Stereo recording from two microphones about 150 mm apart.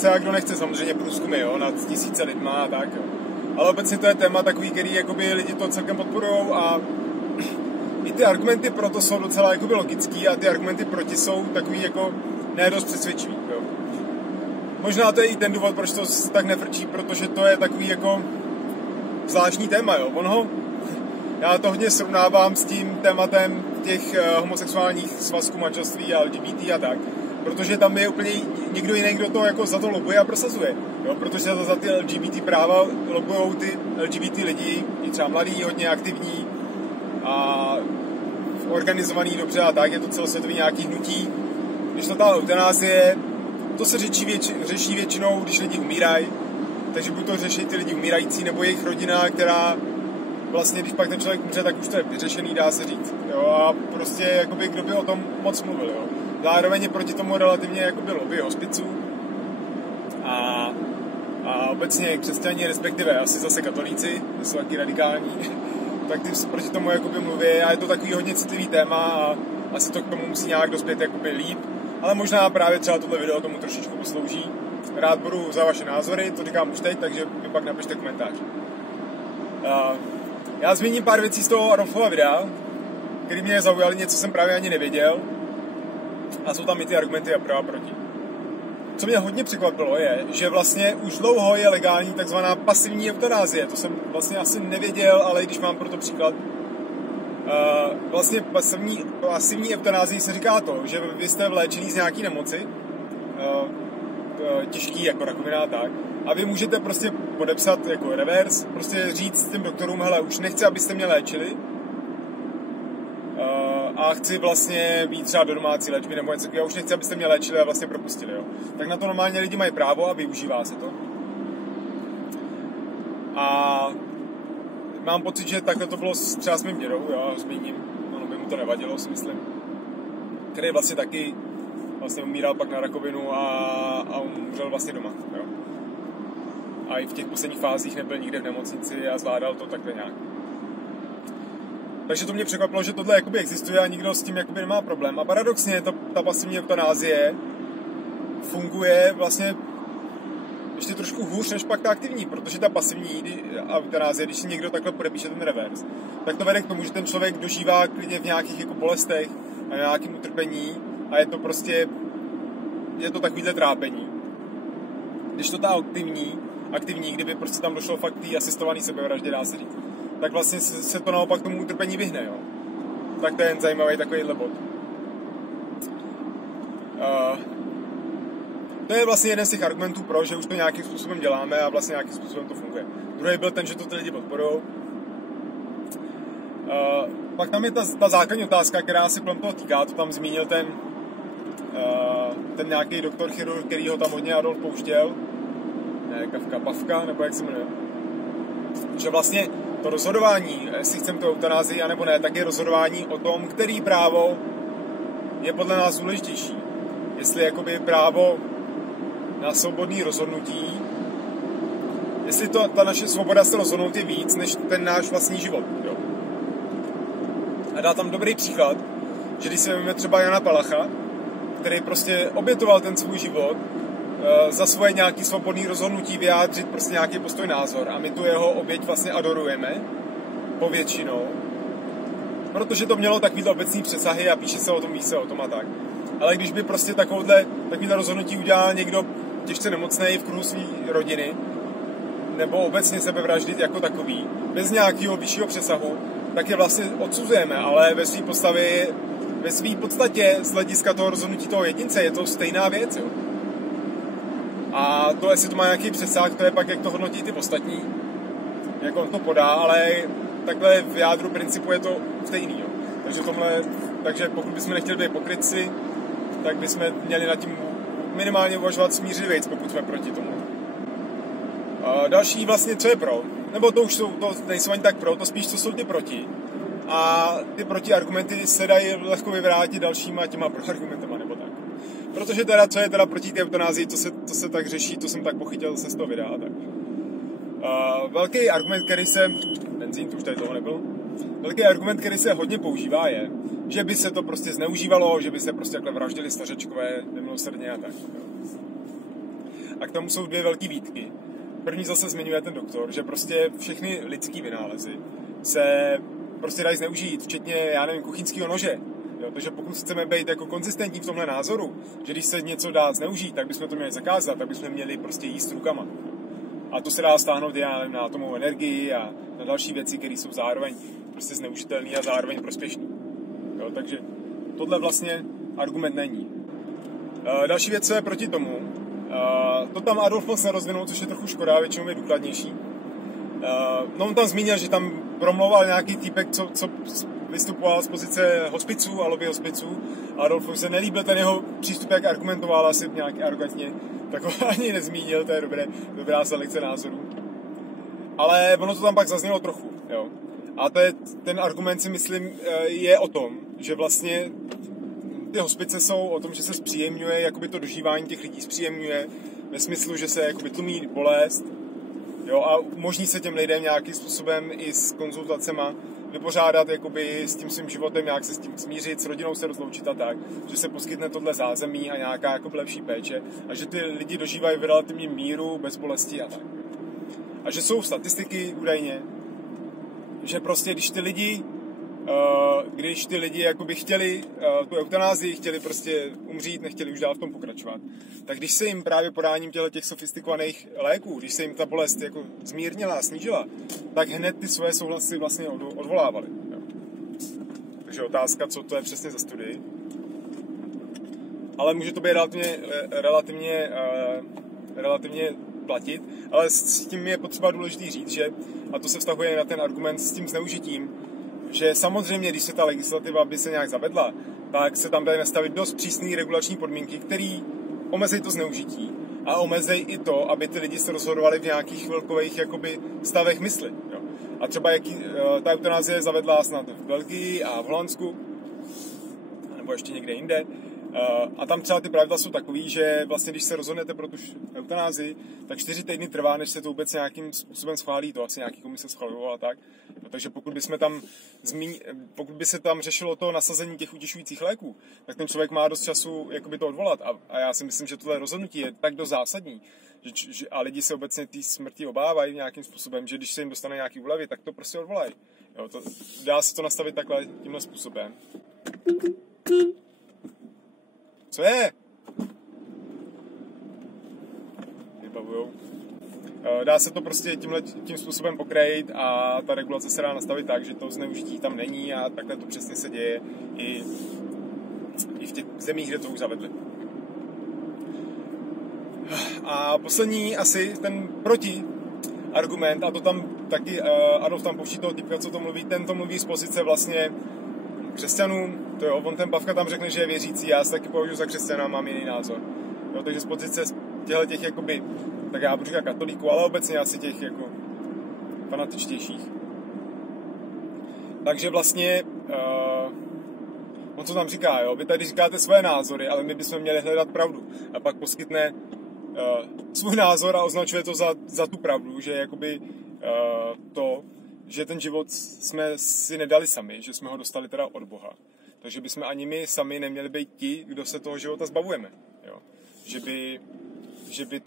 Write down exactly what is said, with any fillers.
Kdo nechce samozřejmě průzkumy, jo, nad tisíce lidma a tak, jo. Ale obecně to je téma takový, který jakoby lidi to celkem podporujou a i ty argumenty pro to jsou docela jakoby logický a ty argumenty proti jsou takový jako nedost přesvědčivý, jo. Možná to je i ten důvod, proč to tak nefrčí, protože to je takový jako zvláštní téma, jo. On ho, já to hodně srovnávám s tím tématem těch uh, homosexuálních svazků, manželství a L G B T a tak, protože tam je úplně někdo jiný, kdo to jako za to lobuje a prosazuje, jo, protože za, za ty L G B T práva lobujou ty L G B T lidi, i třeba mladí, hodně aktivní a organizovaný dobře a tak, je to celosvětový nějaký hnutí. Když to ta eutanázie, to se řeší, věč, řeší většinou, když lidi umírají, takže buď to řeší ty lidi umírající, nebo jejich rodina, která vlastně, když pak ten člověk umře, tak už to je vyřešený, dá se říct. Jo, a prostě, jakoby, kdo by o tom moc mluvil, jo. Zároveň je proti tomu relativně jakoby lobby hospiců a, a obecně křesťané, respektive asi zase katolíci, to jsou taky radikální, tak ty proti tomu jakoby mluví a je to takový hodně citlivý téma a asi to k tomu musí nějak dospět jakoby líp, ale možná právě třeba tohle video tomu trošičku poslouží. Rád budu za vaše názory, to říkám už teď, takže mi pak napište komentář. Uh, já zmíním pár věcí z toho Adolfova videa, který mě zaujaly, něco jsem právě ani nevěděl. A jsou tam i ty argumenty a pro a proti. Co mě hodně překvapilo je, že vlastně už dlouho je legální takzvaná pasivní eutanázie. To jsem vlastně asi nevěděl, ale i když mám pro to příklad. Uh, vlastně pasivní, pasivní eutanázii se říká to, že vy jste vléčený z nějaký nemoci, uh, těžký jako rakovina a tak, a vy můžete prostě podepsat jako revers, prostě říct těm doktorům, hele, už nechci, abyste mě léčili, a chci vlastně být třeba do domácí léčby nebo něco, já už nechci, abyste mě léčili a vlastně propustili, jo. Tak na to normálně lidi mají právo a využívá se to. A mám pocit, že takhle to bylo třeba s mým dědou, já ho zmíním, ono by mu to nevadilo, si myslím, který vlastně taky vlastně umíral pak na rakovinu a, a umřel vlastně doma, jo. A i v těch posledních fázích nebyl nikde v nemocnici a zvládal to takhle nějak. Takže to mě překvapilo, že tohle jakoby existuje a nikdo s tím jakoby nemá problém. A paradoxně to, ta pasivní eutanázie funguje vlastně ještě trošku hůř než pak ta aktivní, protože ta pasivní eutanázie, když si někdo takhle podepíše ten revers, tak to vede k tomu, že ten člověk dožívá klidně v nějakých jako bolestech a nějakým utrpení a je to prostě, je to takovýhle trápení. Když to ta aktivní, aktivní, kdyby prostě tam došlo fakt tý asistovaný sebevraždě, dá se říct, tak vlastně se to naopak tomu utrpení vyhne, jo. Tak to je jen zajímavý takovýhle bod. Uh, to je vlastně jeden z těch argumentů pro, že už to nějakým způsobem děláme a vlastně nějakým způsobem to funguje. Druhý byl ten, že to ty lidi podporujou. Uh, pak tam je ta, ta základní otázka, která se kolem toho týká, to tam zmínil ten, uh, ten nějaký doktor chirurg, který ho tam hodně Adolf pouštěl. Ne, Kafka, Pavka, nebo jak se jmenuje. Že vlastně to rozhodování, jestli chceme tu eutanázii, anebo ne, tak je rozhodování o tom, který právo je podle nás důležitější. Jestli jakoby právo na svobodné rozhodnutí, jestli to, ta naše svoboda se rozhodnout je víc, než ten náš vlastní život. Jo. A dá tam dobrý příklad, že když si vezmeme třeba Jana Palacha, který prostě obětoval ten svůj život za svoje nějaké svobodné rozhodnutí vyjádřit prostě nějaký postoj, názor. A my tu jeho oběť vlastně adorujeme povětšinou, protože to mělo takovýhle obecný přesahy a píše se o tom, ví se o tom a tak. Ale když by prostě takovouhle, takovýhle rozhodnutí udělal někdo těžce nemocný v kruhu své rodiny, nebo obecně sebevraždit jako takový, bez nějakého vyššího přesahu, tak je vlastně odsuzujeme, ale ve své postavě, ve své podstatě z hlediska toho rozhodnutí toho jedince je to stejná věc, jo. A to, jestli to má nějaký přesah, to je pak, jak to hodnotí ty ostatní, jak on to podá, ale takhle v jádru principu je to stejný, jo. Takže, tomhle, takže pokud bychom nechtěli být pokrytci, tak bychom měli nad tím minimálně uvažovat smířivějc, pokud jsme proti tomu. A další vlastně, co je pro, nebo to už jsou, to nejsou ani tak pro, to spíš, co jsou ty proti. A ty protiargumenty se dají lehko vyvrátit dalšíma těma proargumentama, nebo tak. Protože teda, co je teda proti té eutanázii, to se, to se tak řeší, to jsem tak pochytil se z toho videa. Tak. Uh, velký argument, který se... Benzín, to už tady toho nebyl. Velký argument, který se hodně používá, je, že by se to prostě zneužívalo, že by se prostě takhle vraždili stařečkové nemilosrdně a tak. A k tomu jsou dvě velké výtky. První zase zmiňuje ten doktor, že prostě všechny lidský vynálezy se prostě dají zneužít, včetně, já nevím, kuchyňského nože. Jo, takže pokud chceme být jako konzistentní v tomhle názoru, že když se něco dá zneužít, tak bychom to měli zakázat, tak bychom měli prostě jíst rukama. A to se dá stáhnout já na atomovou energii a na další věci, které jsou zároveň prostě zneužitelné a zároveň prospěšné. Jo, takže tohle vlastně argument není. E, další věc, co je proti tomu, e, to tam Adolf moc nerozvinul, což je trochu škoda, většinou je důkladnější. E, no on tam zmínil, že tam promlouval nějaký týpek, co, co vystupoval z pozice hospiců a lobby hospiců. Adolfu se nelíbil ten jeho přístup, jak argumentoval asi nějak arrogantně, tak ho ani nezmínil, to je dobré, dobrá selekce názorů. Ale ono to tam pak zaznělo trochu, jo. A to je, ten argument si myslím je o tom, že vlastně ty hospice jsou o tom, že se zpříjemňuje, jakoby to dožívání těch lidí zpříjemňuje, ve smyslu, že se jakoby tlumí bolest, jo, a umožní se těm lidem nějakým způsobem i s konzultacema vypořádat jakoby s tím svým životem, nějak se s tím smířit, s rodinou se rozloučit a tak, že se poskytne tohle zázemí a nějaká jakoby lepší péče a že ty lidi dožívají v relativním míru, bez bolesti a tak. A že jsou statistiky údajně, že prostě když ty lidi, když ty lidi jakoby chtěli tu eutanázii, chtěli prostě umřít, nechtěli už dál v tom pokračovat, tak když se jim právě podáním těch sofistikovaných léků, když se jim ta bolest jako zmírnila a snížila, tak hned ty svoje souhlasy vlastně odvolávali. Jo. Takže otázka, co to je přesně za studii. Ale může to být relativně, relativně, relativně platit, ale s tím je potřeba důležitý říct, že, a to se vztahuje na ten argument s tím zneužitím, že samozřejmě, když se ta legislativa by se nějak zavedla, tak se tam dají nastavit dost přísné regulační podmínky, které omezejí to zneužití a omezejí i to, aby ty lidi se rozhodovali v nějakých chvilkových jakoby stavech mysli. Jo. A třeba jaký, ta eutanázie je zavedla snad v Belgii a v Holandsku, nebo ještě někde jinde, a tam třeba ty pravidla jsou takový, že vlastně když se rozhodnete pro tu eutanázii, tak čtyři týdny trvá, než se to vůbec nějakým způsobem schválí, to asi nějaký komise schvalovala a tak. Takže pokud by, jsme tam zmíň, pokud by se tam řešilo to nasazení těch utišujících léků, tak ten člověk má dost času jakoby to odvolat. A, a já si myslím, že tohle rozhodnutí je tak dost zásadní, že, že, a lidi se obecně té smrti obávají nějakým způsobem, že když se jim dostane nějaký úlevy, tak to prostě odvolají. Jo, to, dá se to nastavit takhle tímhle způsobem. Co je? Vybavujou. Dá se to prostě tímhle tím způsobem pokrejit a ta regulace se dá nastavit tak, že to zneužití tam není a takhle to přesně se děje i, i v těch zemích, kde to už zavedli. A poslední asi ten proti argument, a to tam taky uh, Adolf tam pouští toho typka, co to mluví, ten to mluví z pozice vlastně křesťanů, to jo, on ten Pavka tam řekne, že je věřící, já se taky považuji za křesťana, mám jiný názor. Jo, takže z pozice těchto těch jakoby, tak já budu říkat katolíků, ale obecně asi těch jako fanatičtějších. Takže vlastně, uh, on co tam říká, jo, vy tady říkáte svoje názory, ale my bychom měli hledat pravdu. A pak poskytne uh, svůj názor a označuje to za, za tu pravdu, že jakoby uh, to, že ten život jsme si nedali sami, že jsme ho dostali teda od Boha. Takže bychom ani my sami neměli být ti, kdo se toho života zbavujeme. Jo. Že by, že by to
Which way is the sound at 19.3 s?
Centre (ahead or behind).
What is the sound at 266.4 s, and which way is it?
Speech, 10° right (ahead or behind).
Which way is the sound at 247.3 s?
5° right (ahead or behind).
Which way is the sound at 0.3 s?
5° right (ahead or behind).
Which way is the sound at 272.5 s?
5° right (ahead or behind).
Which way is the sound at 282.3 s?
Centre (ahead or behind).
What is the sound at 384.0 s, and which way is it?
A man's voice, 10° right (ahead or behind).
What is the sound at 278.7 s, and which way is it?
Speech, 5° right (ahead or behind).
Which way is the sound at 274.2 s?
5° right (ahead or behind).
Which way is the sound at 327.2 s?
5° right (ahead or behind).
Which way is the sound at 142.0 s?
Centre (ahead or behind).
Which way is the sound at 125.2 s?
5° right (ahead or behind).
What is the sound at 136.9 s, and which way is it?
Speech, 5° right (ahead or behind).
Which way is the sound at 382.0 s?
10° right (ahead or behind).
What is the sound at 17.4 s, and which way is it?
Speech, 10° right (ahead or behind).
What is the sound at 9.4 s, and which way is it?
Speech, 15° right (ahead or behind).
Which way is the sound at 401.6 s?
Centre (ahead or behind).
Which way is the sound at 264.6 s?
5° right (ahead or behind).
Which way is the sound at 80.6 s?
10° right (ahead or behind).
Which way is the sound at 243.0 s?
10° right (ahead or behind).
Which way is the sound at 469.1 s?
10° right (ahead or behind).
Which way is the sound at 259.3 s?
10° right (ahead or behind).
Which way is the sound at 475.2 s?
Centre (ahead or behind).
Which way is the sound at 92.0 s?
5° right (ahead or behind).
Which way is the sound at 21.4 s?
5° right (ahead or behind).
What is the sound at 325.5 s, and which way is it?
Speech, 20° right (ahead or behind).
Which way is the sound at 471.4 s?
10° right (ahead or behind).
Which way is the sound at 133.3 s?
5° right (ahead or behind).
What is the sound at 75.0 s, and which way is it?
A man's voice, centre (ahead or behind).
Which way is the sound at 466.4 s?
10° right (ahead or behind).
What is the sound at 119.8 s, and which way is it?
Vehicle, 10° right (ahead or behind).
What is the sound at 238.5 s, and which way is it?
Speech, 10° right (ahead or behind).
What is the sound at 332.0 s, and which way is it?
Speech, centre (ahead or behind).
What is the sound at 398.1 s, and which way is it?
A man's voice, centre (ahead or behind).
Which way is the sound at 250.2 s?
Centre (ahead or behind).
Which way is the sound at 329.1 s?
10° right (ahead or behind).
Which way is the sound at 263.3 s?
30° right (ahead or behind).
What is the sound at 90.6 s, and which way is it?
Speech, 15° right (ahead or behind).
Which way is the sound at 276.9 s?
5° right (ahead or behind).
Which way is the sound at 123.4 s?
10° right (ahead or behind).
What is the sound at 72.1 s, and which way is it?
A man's voice, 5° right (ahead or behind).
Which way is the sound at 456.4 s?
Centre (ahead or behind).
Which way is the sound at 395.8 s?
5° right (ahead or behind).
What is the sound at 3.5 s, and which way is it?
Speech, 5° right (ahead or behind).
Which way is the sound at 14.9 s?
5° right (ahead or behind).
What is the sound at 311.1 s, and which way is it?
Speech, centre (ahead or behind).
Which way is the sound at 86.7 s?
5° right (ahead or behind).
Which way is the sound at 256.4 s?
10° right (ahead or behind).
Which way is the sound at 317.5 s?
15° right (ahead or behind).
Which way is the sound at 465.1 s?
15° right (ahead or behind).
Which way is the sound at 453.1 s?
Centre (ahead or behind).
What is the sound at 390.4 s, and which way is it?
A man's voice, centre (ahead or behind).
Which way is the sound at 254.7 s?
5° right (ahead or behind).